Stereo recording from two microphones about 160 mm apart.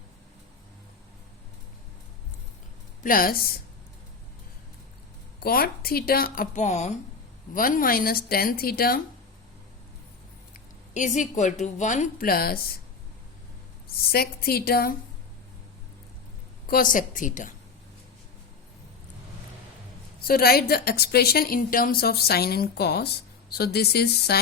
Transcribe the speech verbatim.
plus cot theta upon one minus tan theta is equal to one plus sec theta cosec theta. So write the expression in terms of sin and cos. So this is sin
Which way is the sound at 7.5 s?
60° left (ahead or behind).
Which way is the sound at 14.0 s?
75° left (ahead or behind).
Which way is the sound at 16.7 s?
60° left (ahead or behind).